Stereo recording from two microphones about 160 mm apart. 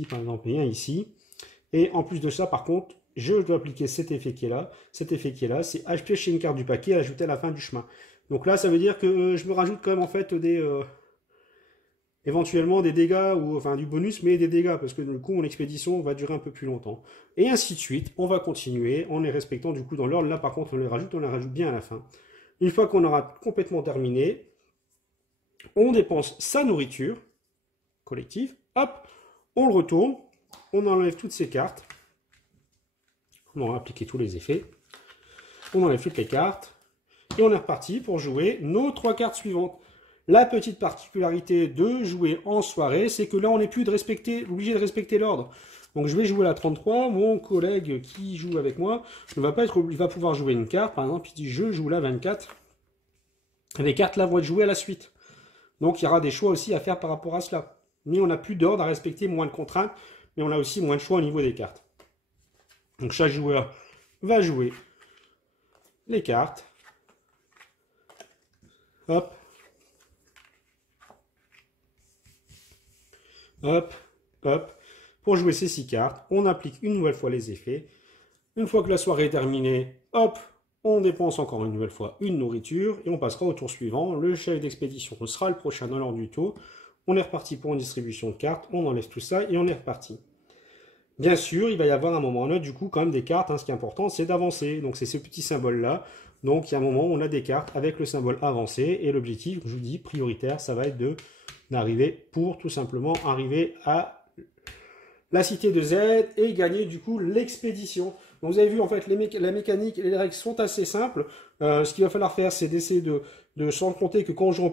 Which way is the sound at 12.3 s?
60° left (ahead or behind).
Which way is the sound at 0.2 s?
40° left (ahead or behind).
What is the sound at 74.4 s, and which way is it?
Speech, 45° left (ahead or behind).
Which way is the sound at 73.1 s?
45° left (ahead or behind).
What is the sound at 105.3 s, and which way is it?
Speech, 50° left (ahead or behind).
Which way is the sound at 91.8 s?
45° left (ahead or behind).